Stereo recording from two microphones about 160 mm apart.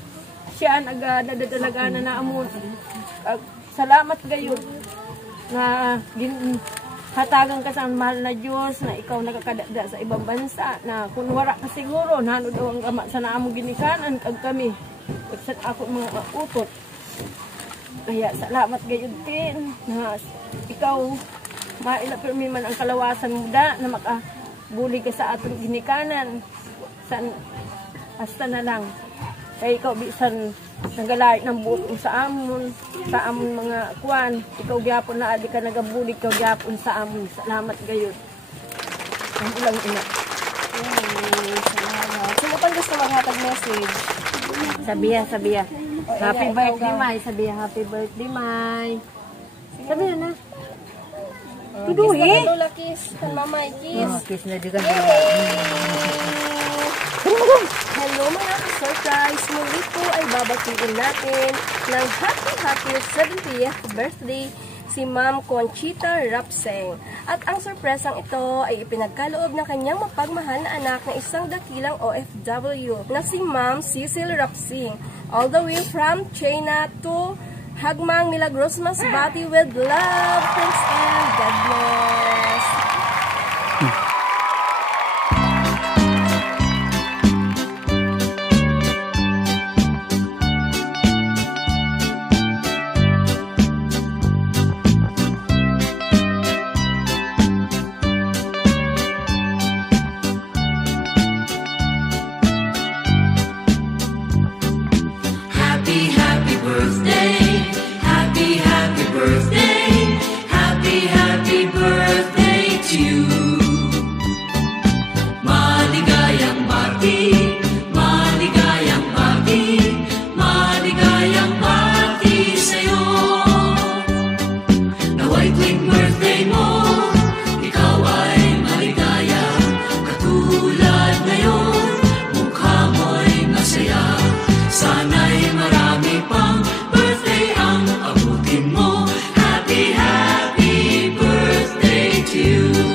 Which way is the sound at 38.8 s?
Centre (ahead or behind).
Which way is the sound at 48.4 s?
10° right (ahead or behind).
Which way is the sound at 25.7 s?
15° right (ahead or behind).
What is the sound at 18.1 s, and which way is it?
Speech, 15° right (ahead or behind).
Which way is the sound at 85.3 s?
Centre (ahead or behind).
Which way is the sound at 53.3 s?
25° left (ahead or behind).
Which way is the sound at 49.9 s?
10° right (ahead or behind).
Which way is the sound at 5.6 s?
20° right (ahead or behind).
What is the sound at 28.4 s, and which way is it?
Speech, 15° right (ahead or behind).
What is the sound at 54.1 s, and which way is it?
A woman's voice, centre (ahead or behind).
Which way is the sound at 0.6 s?
15° right (ahead or behind).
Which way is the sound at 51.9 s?
10° right (ahead or behind).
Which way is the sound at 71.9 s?
15° left (ahead or behind).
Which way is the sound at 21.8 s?
15° right (ahead or behind).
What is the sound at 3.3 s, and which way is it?
A woman's voice, 20° right (ahead or behind).